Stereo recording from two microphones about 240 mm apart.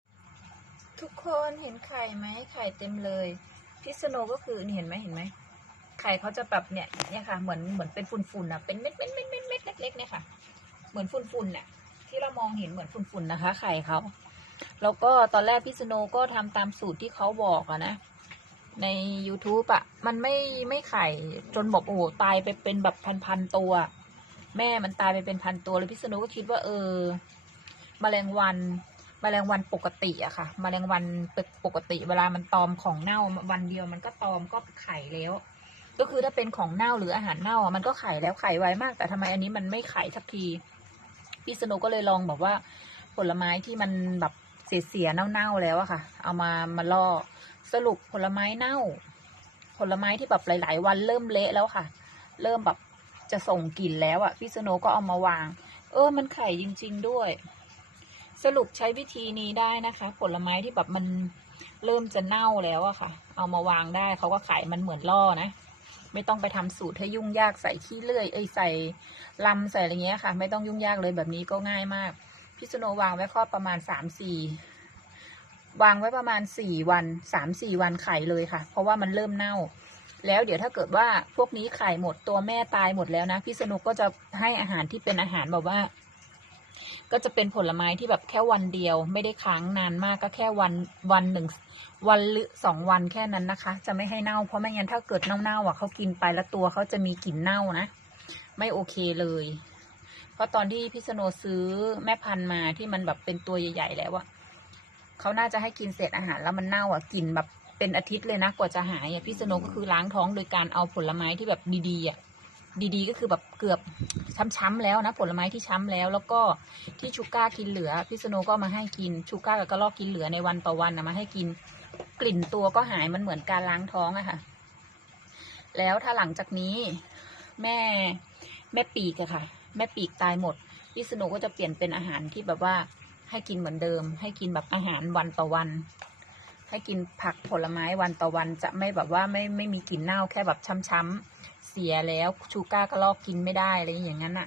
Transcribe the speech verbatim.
ทุกคนเห็นไข่ไหมไข่เต็มเลยพิษณุก็คือเห็นไหมเห็นไหมไข่เขาจะแบบเนี่ยเนี่ยค่ะเหมือนเหมือนเป็นฝุ่นๆนะเป็นเม็ดเม็ดเม็ดเม็ดเม็ดเล็กๆเนี่ยค่ะเหมือนฝุ่นๆน่ะที่เรามองเห็นเหมือนฝุ่นๆนะคะไข่เขาแล้วก็ตอนแรกพิษณุก็ทำตามสูตรที่เขาบอกอะนะใน ยูทูบ อะมันไม่ไม่ไข่จนบอกโอ้โหตายไปเป็นแบบพันๆตัวแม่มันตายไปเป็นพันตัวเลยพิษณุก็คิดว่าเออแมลงวันแมลงวันปกติอะค่ะแมลงวันปกติเวลามันตอมของเน่าวันเดียวมันก็ตอมก็ไข่แล้วก็คือถ้าเป็นของเน่าหรืออาหารเน่าอะมันก็ไข่แล้วไข่ไวมากแต่ทำไมอันนี้มันไม่ไข่สักทีพิษณุก็เลยลองแบบว่าผลไม้ที่มันแบบเสียๆเน่าๆแล้วอะค่ะเอามามาล่อสรุปผลไม้เน่าผลไม้ที่แบบหลายๆวันเริ่มเละแล้วค่ะเริ่มแบบจะส่งกลิ่นแล้วอะพิษณุก็เอามาวางเออมันไข่จริงๆด้วยสรุปใช้วิธีนี้ได้นะคะผลไม้ที่แบบมันเริ่มจะเน่าแล้วอะค่ะเอามาวางได้เขาก็ไข่มันเหมือนล่อนะไม่ต้องไปทำสูตรให้ยุ่งยากใส่ขี้เลื่อยเอ้ยใส่ลำใส่อะไรเงี้ยค่ะไม่ต้องยุ่งยากเลยแบบนี้ก็ง่ายมากพิษณุวางไว้ครอบประมาณสามสี่วางไว้ประมาณสี่วันสามสี่วันไข่เลยค่ะเพราะว่ามันเริ่มเน่าแล้วเดี๋ยวถ้าเกิดว่าพวกนี้ไข่หมดตัวแม่ตายหมดแล้วนะพิษณุก็จะให้อาหารที่เป็นอาหารแบบว่าก็จะเป็นผลไม้ที่แบบแค่วันเดียวไม่ได้ค้างนานมากก็แค่วันวันหนึ่งวันหรือสองวันแค่นั้นนะคะจะไม่ให้เน่าเพราะไม่งั้นถ้าเกิดเน่าๆอ่ะเขากินไปแล้วตัวเขาจะมีกลิ่นเน่านะไม่โอเคเลยเพราะตอนที่พิษณุซื้อแม่พันธุ์มาที่มันแบบเป็นตัวใหญ่ๆแล้วอะเขาน่าจะให้กินเศษอาหารแล้วมันเน่าอ่ะกลิ่นแบบเป็นอาทิตย์เลยนะกว่าจะหายอ่ะพิษณุก็คือล้างท้องโดยการเอาผลไม้ที่แบบดีๆอ่ะดีๆก็คือแบบเกือบช้ำๆแล้วนะผลไม้ที่ช้ำแล้วแล้วก็ที่ชูก้ากินเหลือพิษณุก็มาให้กินชูก้ากับกระรอกกินเหลือในวันต่อวันนะมาให้กินกลิ่นตัวก็หายมันเหมือนการล้างท้องอะค่ะแล้วถ้าหลังจากนี้แม่แม่ปีกอะค่ะแม่ปีกตายหมดพิษณุก็จะเปลี่ยนเป็นอาหารที่แบบว่าให้กินเหมือนเดิมให้กินแบบอาหารวันต่อวันให้กินผักผลไม้วันต่อวันจะไม่แบบว่าไม่ไม่มีกลิ่นเน่าแค่แบบช้ำๆเสียแล้วชูก้ากระรอกกินไม่ได้อะไรอย่างนั้นอ่ะ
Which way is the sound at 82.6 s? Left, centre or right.
Right.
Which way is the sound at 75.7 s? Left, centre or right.
Centre.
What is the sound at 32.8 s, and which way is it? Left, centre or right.
A man's voice, right.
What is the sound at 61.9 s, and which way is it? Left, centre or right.
A woman's voice, right.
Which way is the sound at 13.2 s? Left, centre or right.
Right.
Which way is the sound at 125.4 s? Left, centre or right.
Centre.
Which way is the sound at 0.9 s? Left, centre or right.
Centre.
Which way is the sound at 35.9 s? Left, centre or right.
Right.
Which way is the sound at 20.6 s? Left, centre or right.
Centre.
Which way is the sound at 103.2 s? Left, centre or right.
Centre.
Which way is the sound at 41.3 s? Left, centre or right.
Right.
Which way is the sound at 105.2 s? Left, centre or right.
Centre.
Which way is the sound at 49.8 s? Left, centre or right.
Centre.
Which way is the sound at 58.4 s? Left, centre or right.
Right.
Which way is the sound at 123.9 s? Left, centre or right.
Centre.